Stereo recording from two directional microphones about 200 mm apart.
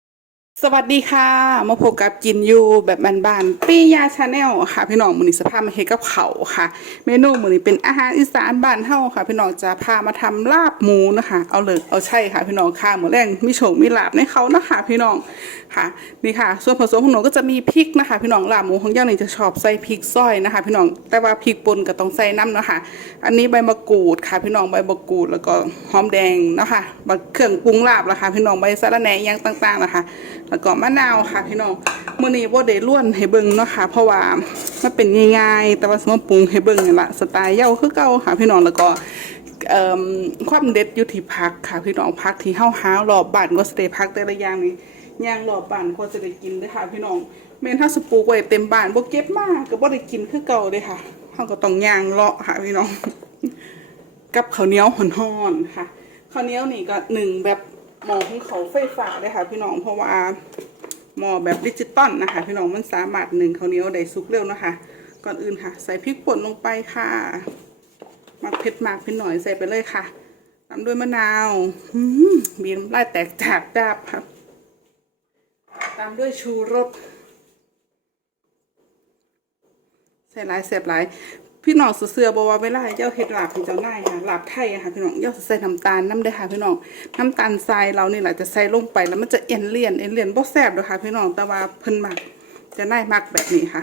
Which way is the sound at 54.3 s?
40° right (ahead or behind).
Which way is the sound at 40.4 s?
50° right (ahead or behind).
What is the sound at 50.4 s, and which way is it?
A woman's voice, 35° right (ahead or behind).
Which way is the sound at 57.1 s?
40° right (ahead or behind).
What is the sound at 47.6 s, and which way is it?
Speech, 55° right (ahead or behind).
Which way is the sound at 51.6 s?
60° right (ahead or behind).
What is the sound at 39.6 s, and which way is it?
Speech, 35° right (ahead or behind).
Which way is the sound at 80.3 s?
60° right (ahead or behind).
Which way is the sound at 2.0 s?
50° right (ahead or behind).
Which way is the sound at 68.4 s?
60° right (ahead or behind).